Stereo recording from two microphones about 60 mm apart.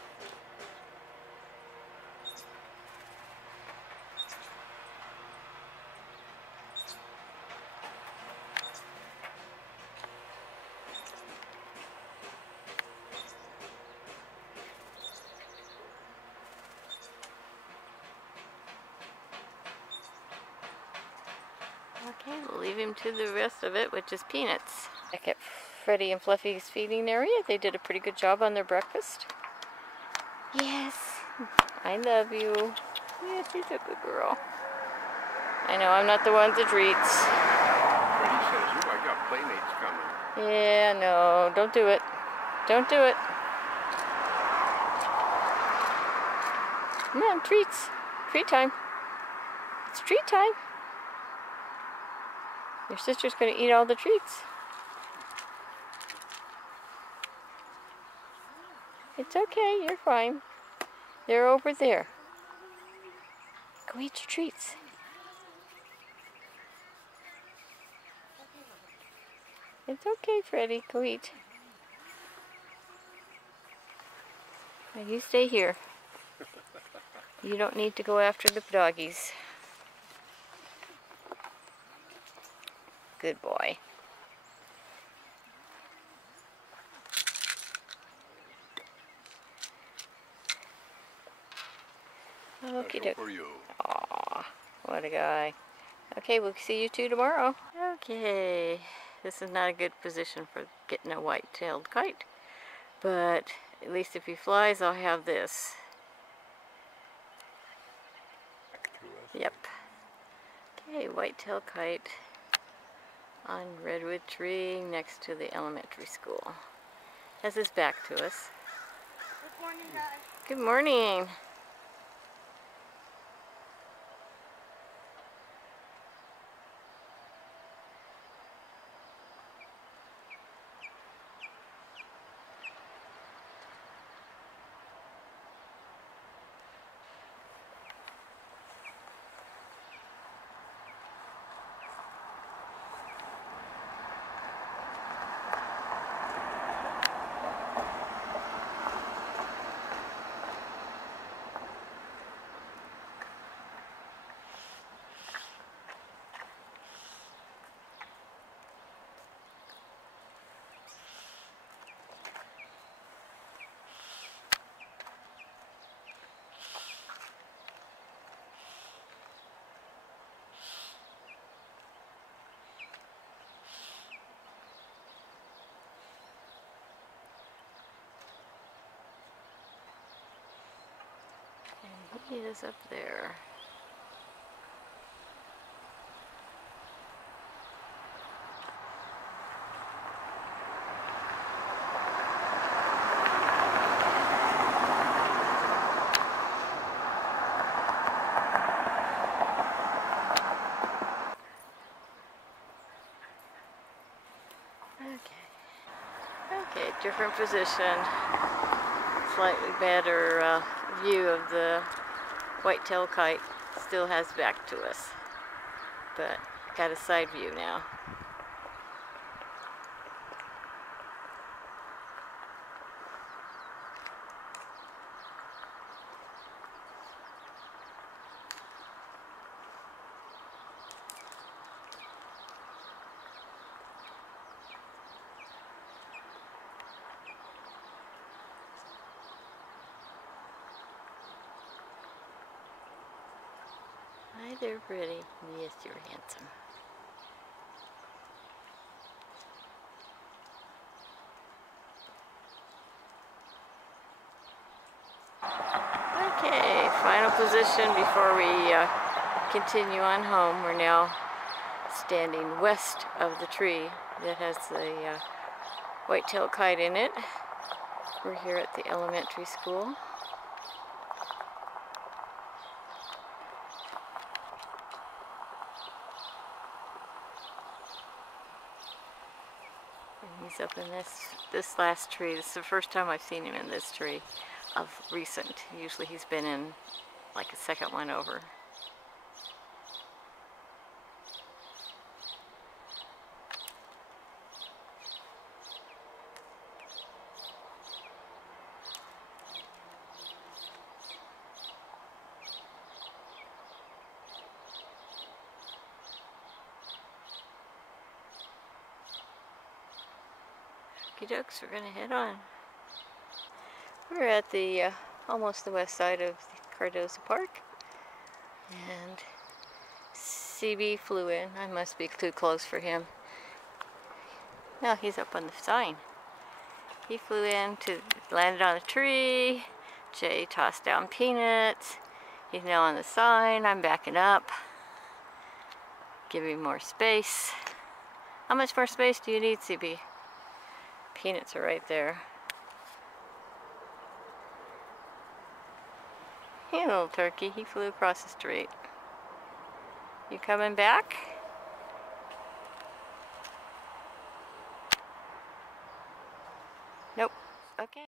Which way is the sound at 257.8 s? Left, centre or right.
Right.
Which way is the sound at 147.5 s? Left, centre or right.
Right.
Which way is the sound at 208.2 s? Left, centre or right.
Left.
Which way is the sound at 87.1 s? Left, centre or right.
Right.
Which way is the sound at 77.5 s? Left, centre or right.
Left.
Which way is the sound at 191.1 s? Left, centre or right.
Left.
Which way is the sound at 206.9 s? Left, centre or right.
Centre.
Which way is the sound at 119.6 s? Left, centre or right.
Right.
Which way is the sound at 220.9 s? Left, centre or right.
Left.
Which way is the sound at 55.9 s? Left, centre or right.
Right.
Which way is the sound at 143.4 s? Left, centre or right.
Left.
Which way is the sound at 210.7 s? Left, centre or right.
Left.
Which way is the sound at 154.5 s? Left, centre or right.
Right.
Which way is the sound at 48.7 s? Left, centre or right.
Left.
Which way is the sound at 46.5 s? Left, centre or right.
Left.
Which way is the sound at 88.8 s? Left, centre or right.
Centre.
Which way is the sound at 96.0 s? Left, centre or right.
Centre.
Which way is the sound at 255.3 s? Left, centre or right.
Right.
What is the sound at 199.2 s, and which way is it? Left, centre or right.
Vehicle, right.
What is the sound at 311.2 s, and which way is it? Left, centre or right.
Speech, centre.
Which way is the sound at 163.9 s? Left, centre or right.
Right.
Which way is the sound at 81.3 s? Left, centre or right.
Right.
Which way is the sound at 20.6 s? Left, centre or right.
Right.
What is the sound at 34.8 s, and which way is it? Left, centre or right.
Vehicle, left.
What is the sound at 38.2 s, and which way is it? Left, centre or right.
Bow-wow, right.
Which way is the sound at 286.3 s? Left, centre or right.
Centre.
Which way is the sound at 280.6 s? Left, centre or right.
Centre.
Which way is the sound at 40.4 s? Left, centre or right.
Centre.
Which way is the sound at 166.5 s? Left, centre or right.
Right.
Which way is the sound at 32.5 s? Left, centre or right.
Left.